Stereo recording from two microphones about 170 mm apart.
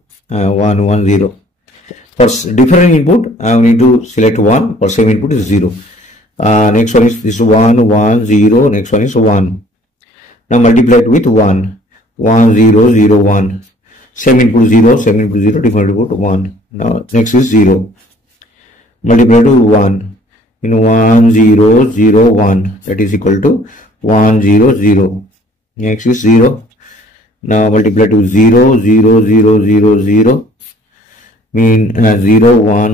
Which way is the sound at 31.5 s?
55° left (ahead or behind).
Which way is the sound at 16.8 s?
45° left (ahead or behind).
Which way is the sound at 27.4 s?
50° left (ahead or behind).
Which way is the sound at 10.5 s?
45° left (ahead or behind).